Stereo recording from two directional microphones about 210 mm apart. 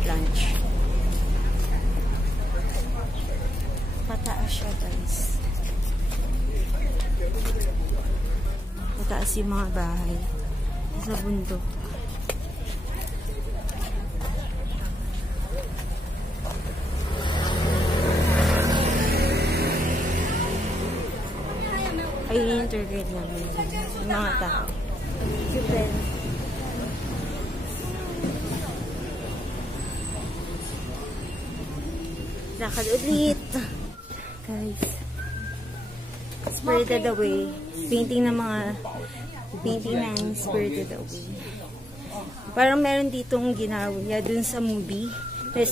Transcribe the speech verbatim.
lunch. Mataas siya, guys. Mataas yung mga bahay sa bundok. Ay, i-intergrade namin yung mga tao. Super. Lakad ulit. Guys. Spirited Away. Painting ng mga painting ng Spirited Away. Parang meron ditong ginawin dun sa movie.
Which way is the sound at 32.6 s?
Centre (ahead or behind).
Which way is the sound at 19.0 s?
50° right (ahead or behind).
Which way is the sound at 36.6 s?
5° right (ahead or behind).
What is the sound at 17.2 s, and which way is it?
Vehicle, 20° left (ahead or behind).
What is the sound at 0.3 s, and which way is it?
Music, centre (ahead or behind).